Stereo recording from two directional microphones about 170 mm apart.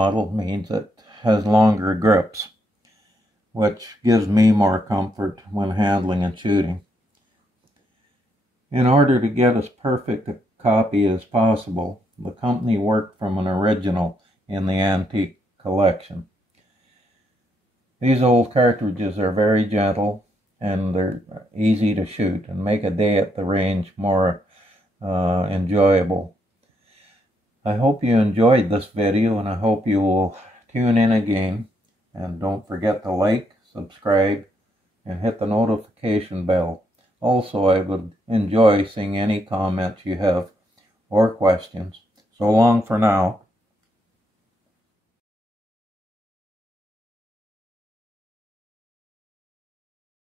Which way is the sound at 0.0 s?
25° right (ahead or behind).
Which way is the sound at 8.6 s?
35° right (ahead or behind).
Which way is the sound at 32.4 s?
20° right (ahead or behind).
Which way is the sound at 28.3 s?
35° right (ahead or behind).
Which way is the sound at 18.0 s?
40° right (ahead or behind).